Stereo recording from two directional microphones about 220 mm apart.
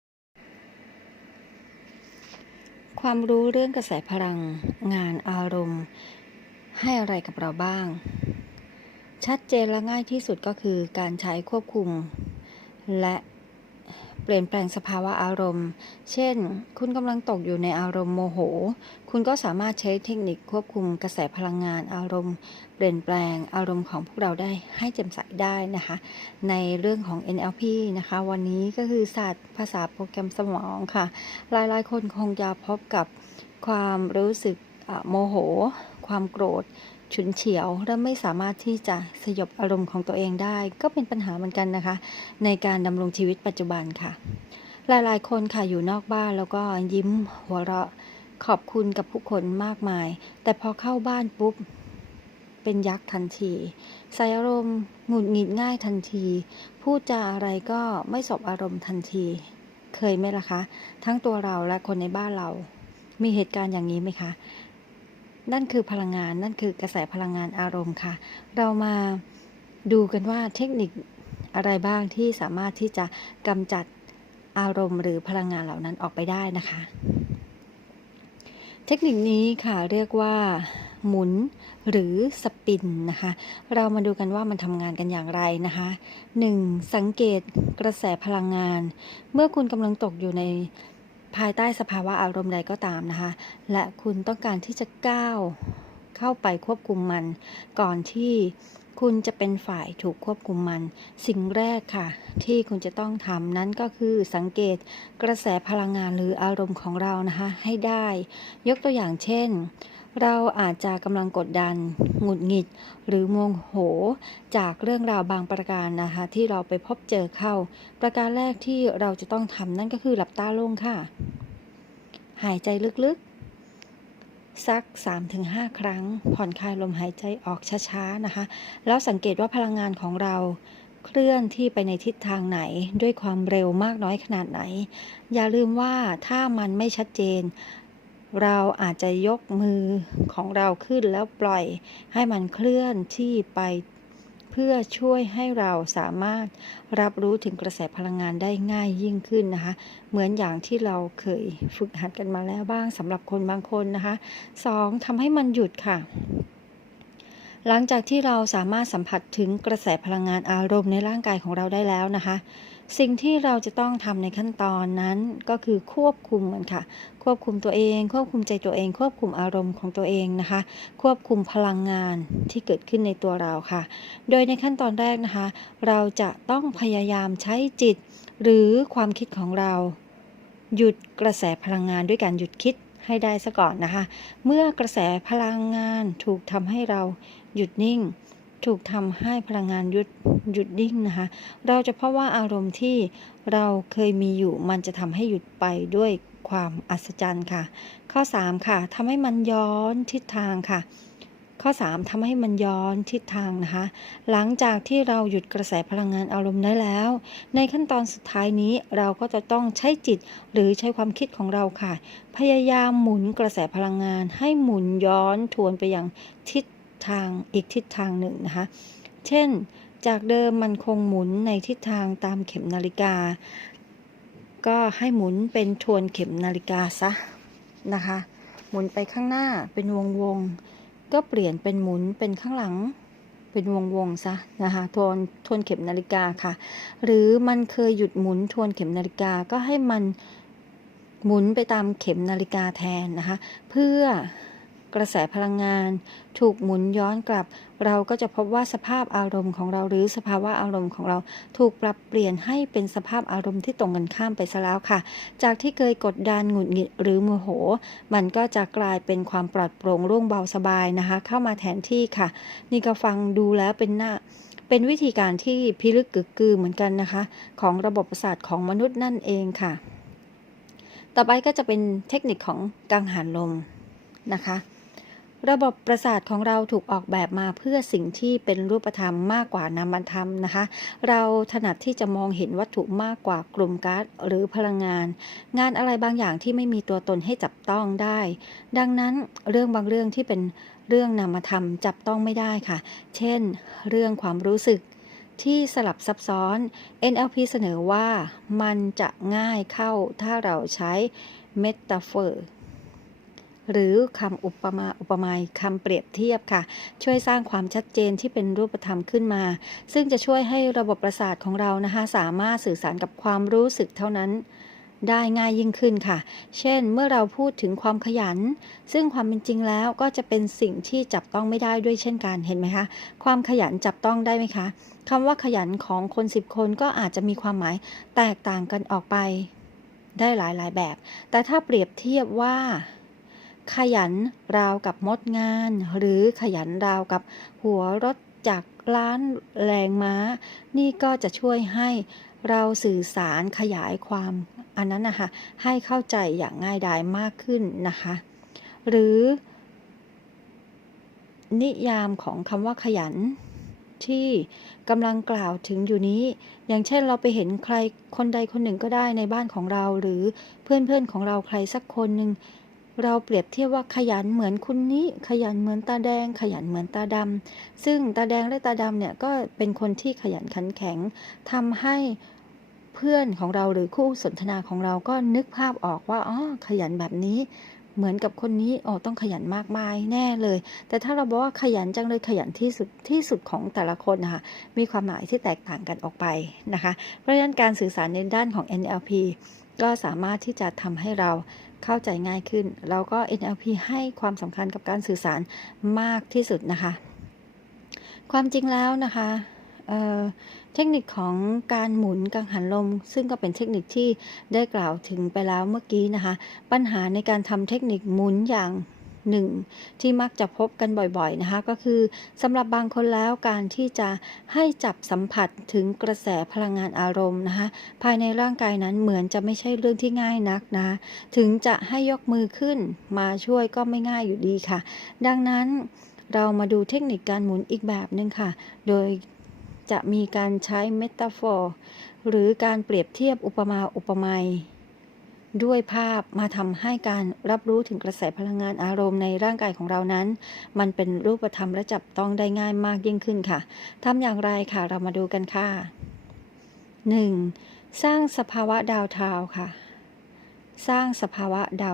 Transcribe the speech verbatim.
ความรู้เรื่องกระแสพลังงานอารมณ์ให้อะไรกับเราบ้างชัดเจนและง่ายที่สุดก็คือการใช้ควบคุมและเปลี่ยนแปลงสภาวะอารมณ์เช่นคุณกำลังตกอยู่ในอารมณ์โมโหคุณก็สามารถใช้เทคนิคควบคุมกระแสพลังงานอารมณ์เปลี่ยนแปลงอารมณ์ของพวกเราได้ให้แจ่มใสได้นะคะในเรื่องของ เอ็น แอล พี นะคะวันนี้ก็คือศาสตร์ภาษาโปรแกรมสมองค่ะหลายๆคนคงจะพบกับความรู้สึกโมโหความโกรธฉุนเฉียวและไม่สามารถที่จะสยบอารมณ์ของตัวเองได้ก็เป็นปัญหาเหมือนกันนะคะในการดำรงชีวิตปัจจุบันค่ะหลายๆคนค่ะอยู่นอกบ้านแล้วก็ยิ้มหัวเราะขอบคุณกับผู้คนมากมายแต่พอเข้าบ้านปุ๊บเป็นยักษ์ทันทีใส่อารมณ์หงุดหงิดง่ายทันทีพูดจาอะไรก็ไม่สบอารมณ์ทันทีเคยไหมล่ะคะทั้งตัวเราและคนในบ้านเรามีเหตุการณ์อย่างนี้ไหมคะนั่นคือพลังงานนั่นคือกระแสพลังงานอารมณ์ค่ะเรามาดูกันว่าเทคนิคอะไรบ้างที่สามารถที่จะกำจัดอารมณ์หรือพลังงานเหล่านั้นออกไปได้นะคะเทคนิคนี้ค่ะเรียกว่าหมุนหรือสปินนะคะเรามาดูกันว่ามันทำงานกันอย่างไรนะคะหนึ่งสังเกตกระแสพลังงานเมื่อคุณกำลังตกอยู่ในภายใต้สภาวะอารมณ์ใดก็ตามนะคะและคุณต้องการที่จะก้าวเข้าไปควบคุมมันก่อนที่คุณจะเป็นฝ่ายถูกควบคุมมันสิ่งแรกค่ะที่คุณจะต้องทำนั้นก็คือสังเกตกระแสพลังงานหรืออารมณ์ของเรานะคะให้ได้ยกตัวอย่างเช่นเราอาจจะกำลังกดดันหงุดหงิดหรือโมโหจากเรื่องราวบางประการนะคะที่เราไปพบเจอเข้าประการแรกที่เราจะต้องทำนั่นก็คือหลับตาลงค่ะหายใจลึกๆสัก สามถึงห้า ครั้งผ่อนคลายลมหายใจออกช้าๆนะคะแล้วสังเกตว่าพลังงานของเราเคลื่อนที่ไปในทิศทางไหนด้วยความเร็วมากน้อยขนาดไหนอย่าลืมว่าถ้ามันไม่ชัดเจนเราอาจจะยกมือของเราขึ้นแล้วปล่อยให้มันเคลื่อนที่ไปเพื่อช่วยให้เราสามารถรับรู้ถึงกระแสพลังงานได้ง่ายยิ่งขึ้นนะคะเหมือนอย่างที่เราเคยฝึกหัดกันมาแล้วบ้างสำหรับคนบางคนนะคะสองทำให้มันหยุดค่ะหลังจากที่เราสามารถสัมผัสถึงกระแสพลังงานอารมณ์ในร่างกายของเราได้แล้วนะคะสิ่งที่เราจะต้องทำในขั้นตอนนั้นก็คือควบคุมมันค่ะควบคุมตัวเองควบคุมใจตัวเองควบคุมอารมณ์ของตัวเองนะคะควบคุมพลังงานที่เกิดขึ้นในตัวเราค่ะโดยในขั้นตอนแรกนะคะเราจะต้องพยายามใช้จิตหรือความคิดของเราหยุดกระแสพลังงานด้วยการหยุดคิดให้ได้ซะก่อนนะคะเมื่อกระแสพลังงานถูกทำให้เราหยุดนิ่งถูกทำให้พลังงานหยุดหยุดนิ่งนะคะเราจะพบว่าอารมณ์ที่เราเคยมีอยู่มันจะทำให้หยุดไปด้วยความอัศจรรย์ค่ะข้อสามค่ะทำให้มันย้อนทิศทางค่ะข้อสามทำให้มันย้อนทิศทางนะคะหลังจากที่เราหยุดกระแสพลังงานอารมณ์ได้แล้วในขั้นตอนสุดท้ายนี้เราก็จะต้องใช้จิตหรือใช้ความคิดของเราค่ะพยายามหมุนกระแสพลังงานให้หมุนย้อนทวนไปยังทิศทางอีกทิศทางหนึ่งนะคะเช่นจากเดิมมันคงหมุนในทิศทางตามเข็มนาฬิกาก็ให้หมุนเป็นทวนเข็มนาฬิกาซะนะคะหมุนไปข้างหน้าเป็นวงวงก็เปลี่ยนเป็นหมุนเป็นข้างหลัง เป็นวงๆซะนะคะทวนทวนเข็มนาฬิกาค่ะหรือมันเคยหยุดหมุนทวนเข็มนาฬิกาก็ให้มันหมุนไปตามเข็มนาฬิกาแทนนะคะเพื่อกระแสพลังงานถูกหมุนย้อนกลับเราก็จะพบว่าสภาพอารมณ์ของเราหรือสภาวะอารมณ์ของเราถูกปรับเปลี่ยนให้เป็นสภาพอารมณ์ที่ตรงกันข้ามไปซะแล้วค่ะจากที่เคยกดดันหงุดหงิดหรือโมโหมันก็จะกลายเป็นความปลอดโปร่งโล่งเบาสบายนะคะเข้ามาแทนที่ค่ะนี่ก็ฟังดูแล้วเป็นหน้าเป็นวิธีการที่พิลึกกึกกือเหมือนกันนะคะของระบบประสาทของมนุษย์นั่นเองค่ะต่อไปก็จะเป็นเทคนิคของกังหันลมนะคะระบบประสาทของเราถูกออกแบบมาเพื่อสิ่งที่เป็นรูปธรรมมากกว่านามธรรมนะคะเราถนัดที่จะมองเห็นวัตถุมากกว่ากลุ่มก๊าซหรือพลังงานงานอะไรบางอย่างที่ไม่มีตัวตนให้จับต้องได้ดังนั้นเรื่องบางเรื่องที่เป็นเรื่องนามธรรมจับต้องไม่ได้ค่ะเช่นเรื่องความรู้สึกที่สลับซับซ้อน เอ็น แอล พี เสนอว่ามันจะง่ายเข้าถ้าเราใช้เมตาโฟร์หรือคำอุปมาอุปไมยคำเปรียบเทียบค่ะช่วยสร้างความชัดเจนที่เป็นรูปธรรมขึ้นมาซึ่งจะช่วยให้ระบบประสาทของเรานะคะสามารถสื่อสารกับความรู้สึกเท่านั้นได้ง่ายยิ่งขึ้นค่ะเช่นเมื่อเราพูดถึงความขยันซึ่งความเป็นจริงแล้วก็จะเป็นสิ่งที่จับต้องไม่ได้ด้วยเช่นกันเห็นไหมคะความขยันจับต้องได้ไหมคะคำว่าขยันของคนสิบคนก็อาจจะมีความหมายแตกต่างกันออกไปได้หลายๆแบบแต่ถ้าเปรียบเทียบว่าขยันราวกับมดงานหรือขยันราวกับหัวรถจากล้านแรงม้านี่ก็จะช่วยให้เราสื่อสารขยายความอันนั้นนะคะให้เข้าใจอย่างง่ายดายมากขึ้นนะคะหรือนิยามของคำว่าขยันที่กำลังกล่าวถึงอยู่นี้อย่างเช่นเราไปเห็นใครคนใดคนหนึ่งก็ได้ในบ้านของเราหรือเพื่อนๆของเราใครสักคนหนึ่งเราเปรียบเทียบว่าขยันเหมือนคุณนี้ขยันเหมือนตาแดงขยันเหมือนตาดำซึ่งตาแดงและตาดำเนี่ยก็เป็นคนที่ขยันขันแข็งทำให้เพื่อนของเราหรือคู่สนทนาของเราก็นึกภาพออกว่าอ๋อขยันแบบนี้เหมือนกับคนนี้อ๋อต้องขยันมากมายแน่เลยแต่ถ้าเราบอกว่าขยันจังเลยขยันที่สุดที่สุดของแต่ละคนนะคะมีความหมายที่แตกต่างกันออกไปนะคะเพราะฉะนั้นการสื่อสารในด้านของ เอ็น แอล พี ก็สามารถที่จะทำให้เราเข้าใจง่ายขึ้นแล้วก็ เอ็น แอล พี ให้ความสำคัญกับการสื่อสารมากที่สุดนะคะความจริงแล้วนะคะเอ่อเทคนิคของการหมุนกังหันลมซึ่งก็เป็นเทคนิคที่ได้กล่าวถึงไปแล้วเมื่อกี้นะคะปัญหาในการทำเทคนิคหมุนอย่างหนึ่งที่มักจะพบกันบ่อยๆนะคะก็คือสำหรับบางคนแล้วการที่จะให้จับสัมผัสถึงกระแสพลังงานอารมณ์นะคะภายในร่างกายนั้นเหมือนจะไม่ใช่เรื่องที่ง่ายนักนะถึงจะให้ยกมือขึ้นมาช่วยก็ไม่ง่ายอยู่ดีค่ะดังนั้นเรามาดูเทคนิคการหมุนอีกแบบนึงค่ะโดยจะมีการใช้เมตาโฟร์หรือการเปรียบเทียบอุปมาอุปไมยด้วยภาพมาทำให้การรับรู้ถึงกระแสพลังงานอารมณ์ในร่างกายของเรานั้นมันเป็นรูปธรรมและจับต้องได้ง่ายมากยิ่งขึ้นค่ะทำอย่างไรค่ะเรามาดูกันค่ะ หนึ่ง. สร้างสภาวะดาวเทาค่ะสร้างสภาวะดาว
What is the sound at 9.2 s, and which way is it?
A woman's voice, 25° left (ahead or behind).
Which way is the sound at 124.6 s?
25° left (ahead or behind).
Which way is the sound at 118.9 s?
20° left (ahead or behind).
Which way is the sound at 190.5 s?
30° left (ahead or behind).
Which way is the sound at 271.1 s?
25° left (ahead or behind).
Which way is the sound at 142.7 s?
25° left (ahead or behind).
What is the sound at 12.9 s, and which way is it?
A woman's voice, 25° left (ahead or behind).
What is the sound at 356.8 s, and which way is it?
A woman's voice, 20° left (ahead or behind).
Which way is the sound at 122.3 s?
25° left (ahead or behind).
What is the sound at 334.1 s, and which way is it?
A woman's voice, 20° left (ahead or behind).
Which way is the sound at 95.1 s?
20° left (ahead or behind).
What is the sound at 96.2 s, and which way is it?
Speech, 25° left (ahead or behind).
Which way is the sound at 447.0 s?
25° left (ahead or behind).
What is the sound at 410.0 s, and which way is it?
A woman's voice, 20° left (ahead or behind).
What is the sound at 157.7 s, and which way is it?
Speech, 25° left (ahead or behind).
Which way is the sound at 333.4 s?
20° left (ahead or behind).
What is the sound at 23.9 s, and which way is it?
Speech, 20° left (ahead or behind).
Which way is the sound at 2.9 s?
30° left (ahead or behind).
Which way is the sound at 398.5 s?
20° left (ahead or behind).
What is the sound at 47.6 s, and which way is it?
Speech, 20° left (ahead or behind).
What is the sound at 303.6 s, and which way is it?
A woman's voice, 20° left (ahead or behind).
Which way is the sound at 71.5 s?
20° left (ahead or behind).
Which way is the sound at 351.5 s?
25° left (ahead or behind).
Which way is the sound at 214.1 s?
30° left (ahead or behind).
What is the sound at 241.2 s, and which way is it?
A woman's voice, 15° left (ahead or behind).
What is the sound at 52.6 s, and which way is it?
Speech, 20° left (ahead or behind).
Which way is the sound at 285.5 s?
20° left (ahead or behind).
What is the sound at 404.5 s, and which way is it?
A woman's voice, 20° left (ahead or behind).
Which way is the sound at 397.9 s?
20° left (ahead or behind).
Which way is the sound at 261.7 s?
25° left (ahead or behind).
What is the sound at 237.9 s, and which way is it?
A woman's voice, 20° left (ahead or behind).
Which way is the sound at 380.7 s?
20° left (ahead or behind).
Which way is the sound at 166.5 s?
25° left (ahead or behind).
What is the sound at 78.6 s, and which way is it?
Speech, 25° left (ahead or behind).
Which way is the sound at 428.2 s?
20° left (ahead or behind).